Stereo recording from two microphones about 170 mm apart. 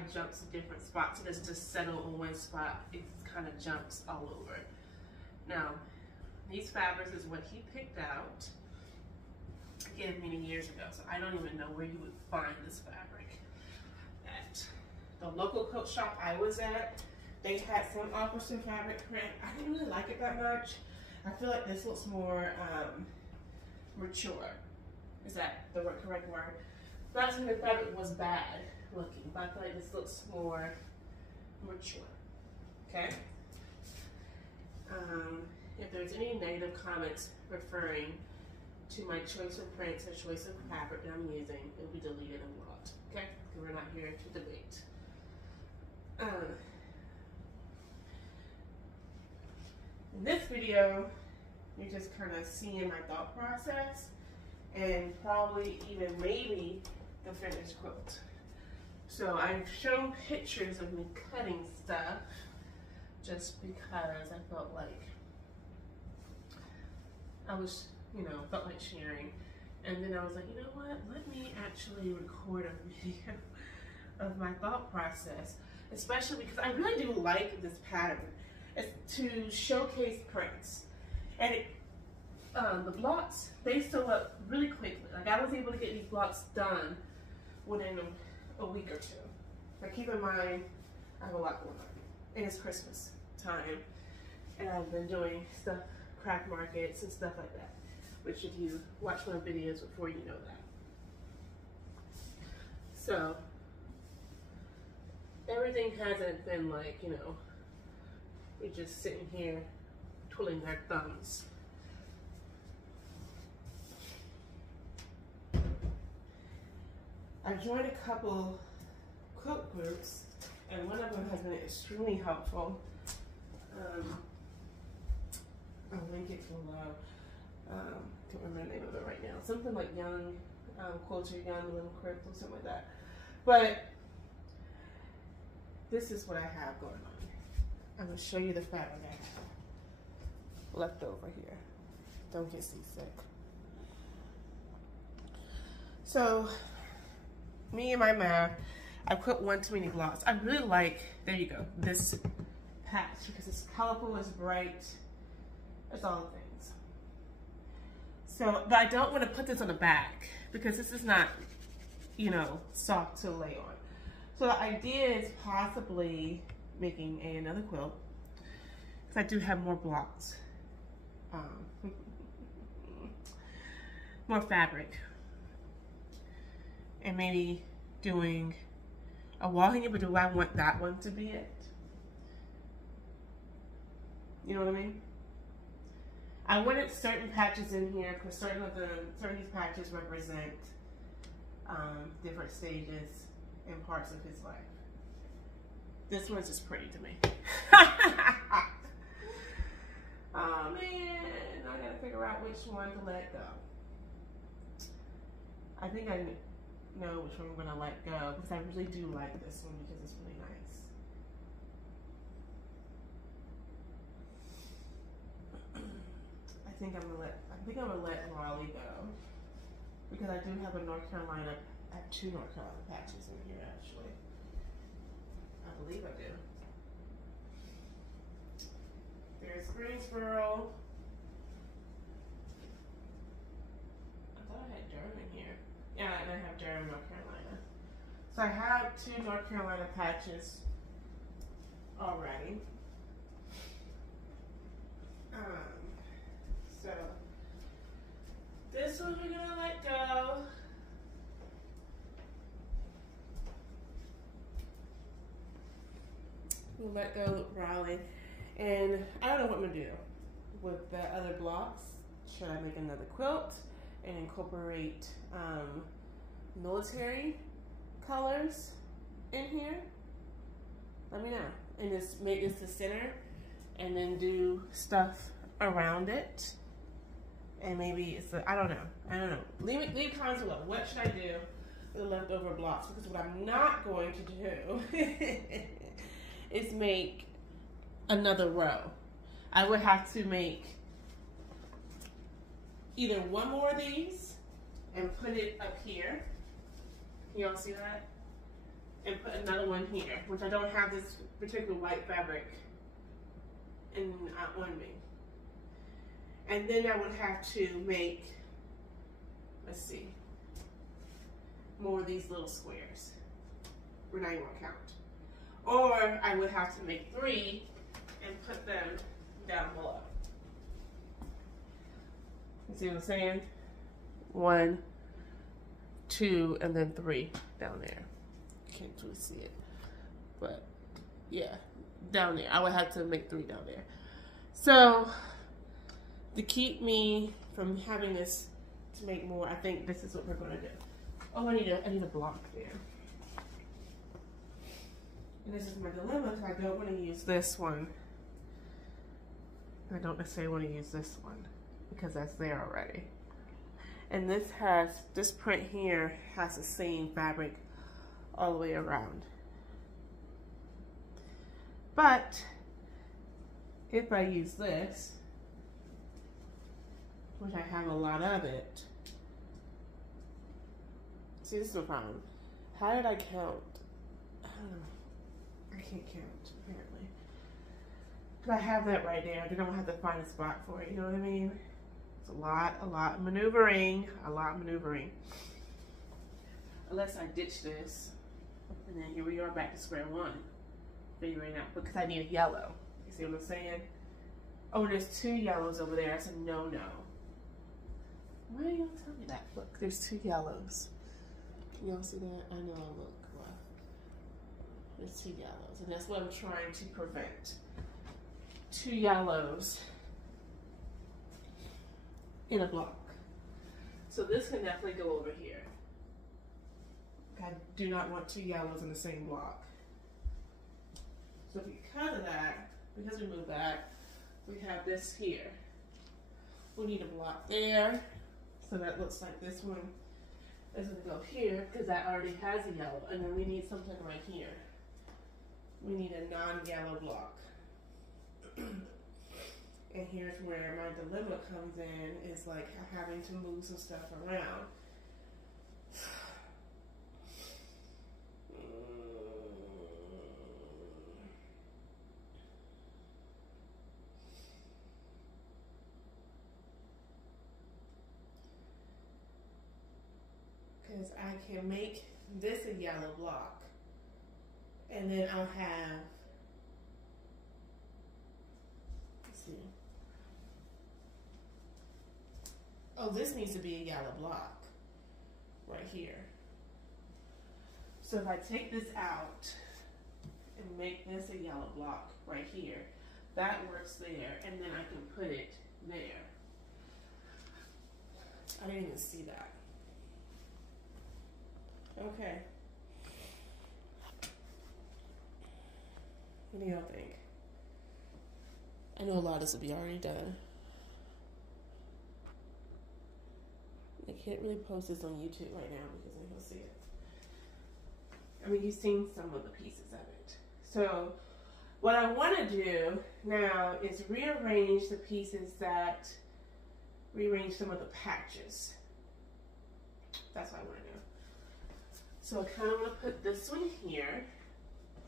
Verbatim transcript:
jumps to different spots. It doesn't just settle on one spot. It kind of jumps all over. Now, these fabrics is what he picked out, again, many years ago. So I don't even know where you would find this fabric at. The local coat shop I was at, they had some offer some fabric print. I didn't really like it that much. I feel like this looks more um, mature. Is that the correct word? Not saying the fabric was bad looking, but I feel like this looks more mature. Okay? Um, if there's any negative comments referring to my choice of prints or choice of fabric that I'm using, it will be deleted and blocked. Okay? Because we're not here to debate. Uh, in this video, you're just kind of seeing my thought process and probably even maybe the finished quilt. So I've shown pictures of me cutting stuff just because I felt like I was, you know, felt like sharing. And then I was like, you know what, let me actually record a video of my thought process, especially because I really do like this pattern. It's to showcase prints. And it, um, the blocks, they sew up really quickly. Like I was able to get these blocks done within a, a week or two. But keep in mind, I have a lot going on. And it's Christmas time. And I've been doing stuff, craft markets and stuff like that. Which if you watch my videos before, you know that. So, everything hasn't been like, you know, we're just sitting here twiddling our thumbs. I've joined a couple quilt groups, and one of them has been extremely helpful. Um, I'll link it below. Um, I can't remember the name of it right now. Something like Young um, Quilter, Young Little Crypt, or something like that. But this is what I have going on. I'm going to show you the fabric I have left over here. Don't get seasick. So, me and my math, I put one too many blocks. I really like, there you go, this patch because it's colorful, it's bright, it's all the things. So, but I don't want to put this on the back because this is not, you know, soft to lay on. So the idea is possibly making a, another quilt because I do have more blocks, um, more fabric, and maybe doing a wall hanger, but do I want that one to be it? You know what I mean? I wanted certain patches in here because certain of the certain of these patches represent um, different stages and parts of his life. This one's just pretty to me. Oh man, I gotta figure out which one to let go. I think I know which one I'm gonna let go because I really do like this one because it's really nice. I think I'm gonna let I think I'm gonna let Raleigh go because I do have a North Carolina. I have two North Carolina patches in here actually. I believe I do. There's Greensboro. I thought I had Durham in here. Yeah, and I have Durham, North Carolina. So I have two North Carolina patches already. Um, so this one we're gonna let go. We'll let go Raleigh. And I don't know what I'm gonna do with the other blocks. Should I make another quilt and incorporate um, military colors in here? Let me know. And just make this the center and then do stuff around it. And maybe it's a, I don't know. I don't know. Leave, leave comments below. What should I do with the leftover blocks? Because what I'm not going to do is make another row. I would have to make either one more of these and put it up here. Can y'all see that? And put another one here, which I don't have this particular white fabric in, uh, on me. And then I would have to make, let's see, more of these little squares. We're not even gonna count. Or I would have to make three and put them down below. You see what I'm saying? One, two, and then three down there. Can't really see it, but yeah, down there. I would have to make three down there. So to keep me from having this to make more, I think this is what we're gonna do. Oh, I need a, I need a block there. And this is my dilemma because I don't want to use this one. I don't necessarily want to use this one because that's there already. And this has, this print here has the same fabric all the way around. But if I use this, which I have a lot of it, see, this is no problem. How did I count? I don't know. I can't count, apparently. But I have that right there. I don't have to find a spot for it, you know what I mean? It's a lot, a lot of maneuvering, a lot of maneuvering. Unless I ditch this, and then here we are back to square one, figuring out, because I need a yellow. You see what I'm saying? Oh, there's two yellows over there. That's a no-no. Why are you gonna tell me that? Look, there's two yellows. Y'all see that? I know I look rough. There's two yellows, and that's what I'm trying to prevent. Two yellows in a block. So this can definitely go over here. I do not want two yellows in the same block. So because of that, because we moved back, we have this here. We need a block there. So that looks like this one is gonna go here because that already has a yellow. And then we need something right here. We need a non-yellow block. And here's where my dilemma comes in, is like having to move some stuff around. Because I can make this a yellow block, and then I'll have, let's see, oh, this needs to be a yellow block right here. So if I take this out and make this a yellow block right here, that works there, and then I can put it there. I didn't even see that. Okay. What do y'all think? I know a lot of this will be already done. I can't really post this on YouTube right now because I don't see it. I mean, you've seen some of the pieces of it. So what I want to do now is rearrange the pieces that, rearrange some of the patches. That's what I want to do. So I kind of want to put this one here.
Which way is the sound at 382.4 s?
5° right (ahead or behind).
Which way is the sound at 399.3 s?
10° right (ahead or behind).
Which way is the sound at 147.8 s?
Centre (ahead or behind).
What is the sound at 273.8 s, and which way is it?
Speech, 25° right (ahead or behind).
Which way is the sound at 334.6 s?
20° right (ahead or behind).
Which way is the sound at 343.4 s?
15° left (ahead or behind).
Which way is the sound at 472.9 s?
45° right (ahead or behind).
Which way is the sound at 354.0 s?
5° right (ahead or behind).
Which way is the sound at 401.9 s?
30° right (ahead or behind).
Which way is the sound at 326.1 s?
Centre (ahead or behind).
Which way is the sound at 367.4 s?
20° right (ahead or behind).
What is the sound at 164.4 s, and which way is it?
Speech, 15° right (ahead or behind).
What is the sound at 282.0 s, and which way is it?
Speech, 45° right (ahead or behind).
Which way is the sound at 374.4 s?
30° right (ahead or behind).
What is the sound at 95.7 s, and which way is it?
A woman's voice, 10° left (ahead or behind).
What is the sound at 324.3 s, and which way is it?
Speech, 15° right (ahead or behind).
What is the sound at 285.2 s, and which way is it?
Chuckle, 50° right (ahead or behind).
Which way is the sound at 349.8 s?
Centre (ahead or behind).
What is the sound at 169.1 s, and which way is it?
A woman's voice, 5° right (ahead or behind).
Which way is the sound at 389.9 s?
Centre (ahead or behind).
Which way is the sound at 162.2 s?
5° right (ahead or behind).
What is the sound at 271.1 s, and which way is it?
A woman's voice, 20° right (ahead or behind).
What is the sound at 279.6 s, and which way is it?
Speech, 25° right (ahead or behind).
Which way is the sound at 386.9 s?
Centre (ahead or behind).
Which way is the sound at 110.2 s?
5° left (ahead or behind).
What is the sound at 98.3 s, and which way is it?
A woman's voice, 10° left (ahead or behind).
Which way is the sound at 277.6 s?
15° right (ahead or behind).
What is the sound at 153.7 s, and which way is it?
Speech, 15° right (ahead or behind).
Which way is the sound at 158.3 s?
15° right (ahead or behind).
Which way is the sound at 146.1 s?
25° right (ahead or behind).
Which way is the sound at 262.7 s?
15° right (ahead or behind).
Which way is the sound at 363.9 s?
15° left (ahead or behind).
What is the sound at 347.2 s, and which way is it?
A woman's voice, 5° left (ahead or behind).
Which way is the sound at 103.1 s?
5° left (ahead or behind).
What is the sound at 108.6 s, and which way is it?
A woman's voice, 5° left (ahead or behind).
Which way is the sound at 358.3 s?
10° right (ahead or behind).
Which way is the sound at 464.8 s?
50° right (ahead or behind).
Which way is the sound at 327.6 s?
15° right (ahead or behind).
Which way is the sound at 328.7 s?
25° right (ahead or behind).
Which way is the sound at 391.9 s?
5° right (ahead or behind).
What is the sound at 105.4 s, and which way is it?
A woman's voice, 5° left (ahead or behind).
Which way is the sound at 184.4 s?
15° right (ahead or behind).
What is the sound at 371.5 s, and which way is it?
A woman's voice, 25° right (ahead or behind).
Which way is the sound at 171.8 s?
15° right (ahead or behind).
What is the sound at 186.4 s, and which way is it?
A woman's voice, 20° right (ahead or behind).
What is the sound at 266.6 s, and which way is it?
A woman's voice, 20° right (ahead or behind).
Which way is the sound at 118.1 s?
35° left (ahead or behind).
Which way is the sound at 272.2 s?
45° right (ahead or behind).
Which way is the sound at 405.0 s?
40° right (ahead or behind).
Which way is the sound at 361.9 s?
5° right (ahead or behind).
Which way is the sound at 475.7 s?
50° right (ahead or behind).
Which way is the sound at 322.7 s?
20° left (ahead or behind).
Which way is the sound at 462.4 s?
50° right (ahead or behind).